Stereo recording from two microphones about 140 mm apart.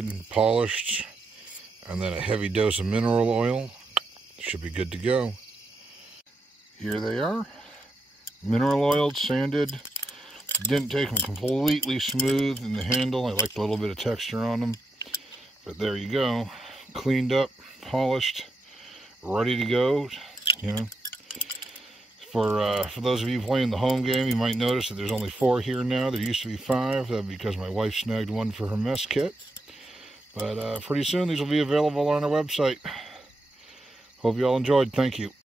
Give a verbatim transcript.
and polished, and then a heavy dose of mineral oil. Should be good to go. Here they are, mineral oiled, sanded. Didn't take them completely smooth in the handle. I liked a little bit of texture on them, but there you go, cleaned up, polished, ready to go. You know, for uh, for those of you playing the home game, you might notice that there's only four here now. There used to be five. That's because my wife snagged one for her mess kit. But uh, pretty soon these will be available on our website. Hope you all enjoyed. Thank you.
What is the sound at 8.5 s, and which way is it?
Speech, 5° left (ahead or behind).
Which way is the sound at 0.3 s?
5° right (ahead or behind).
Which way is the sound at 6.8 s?
Centre (ahead or behind).